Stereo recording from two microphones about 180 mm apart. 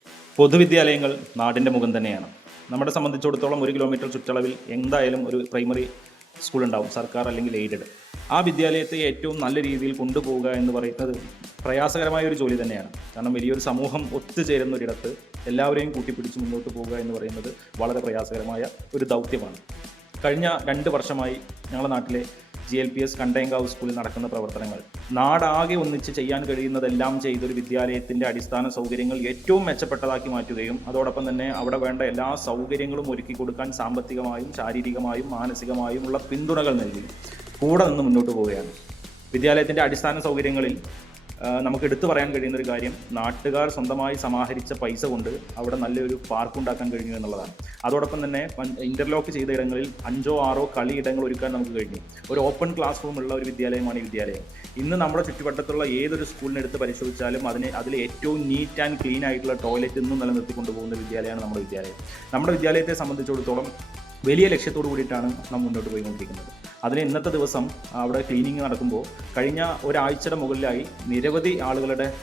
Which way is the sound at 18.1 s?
Centre (ahead or behind).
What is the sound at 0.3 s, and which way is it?
Speech, 5° left (ahead or behind).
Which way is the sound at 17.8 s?
Centre (ahead or behind).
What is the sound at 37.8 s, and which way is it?
Speech, 15° left (ahead or behind).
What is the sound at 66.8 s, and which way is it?
Speech, 5° left (ahead or behind).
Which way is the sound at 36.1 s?
5° left (ahead or behind).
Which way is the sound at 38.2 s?
Centre (ahead or behind).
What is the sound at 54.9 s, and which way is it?
Speech, 10° left (ahead or behind).